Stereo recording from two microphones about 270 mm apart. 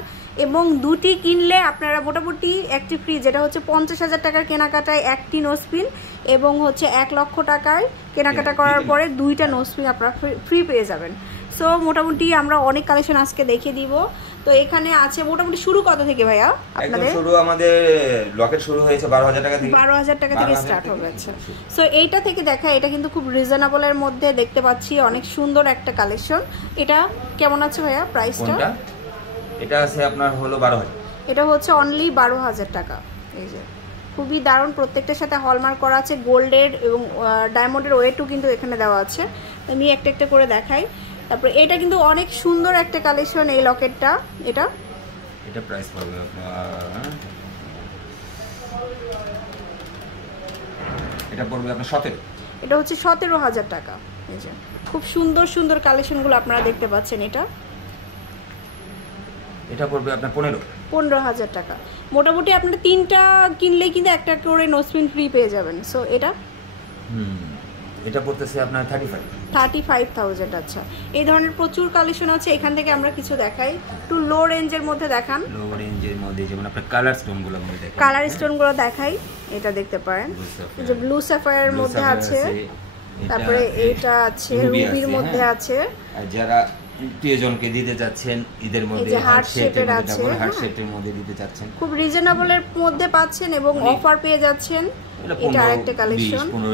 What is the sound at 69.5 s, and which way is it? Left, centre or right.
A woman's voice, centre.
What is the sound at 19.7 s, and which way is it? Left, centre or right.
A woman's voice, left.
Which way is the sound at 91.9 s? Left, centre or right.
Centre.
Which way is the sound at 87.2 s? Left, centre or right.
Centre.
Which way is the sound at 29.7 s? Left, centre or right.
Centre.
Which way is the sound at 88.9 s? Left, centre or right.
Centre.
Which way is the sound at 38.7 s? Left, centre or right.
Centre.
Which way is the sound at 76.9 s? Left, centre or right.
Centre.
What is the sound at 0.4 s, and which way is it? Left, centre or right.
A woman's voice, centre.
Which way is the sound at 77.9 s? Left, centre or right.
Centre.